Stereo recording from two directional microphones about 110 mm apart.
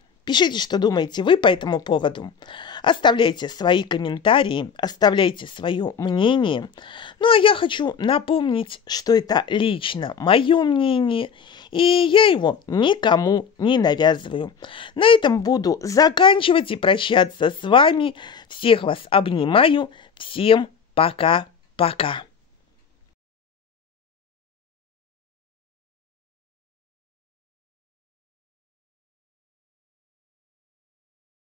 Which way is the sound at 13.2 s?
35° left (ahead or behind).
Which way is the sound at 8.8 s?
35° left (ahead or behind).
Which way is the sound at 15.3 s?
35° left (ahead or behind).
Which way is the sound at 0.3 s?
40° left (ahead or behind).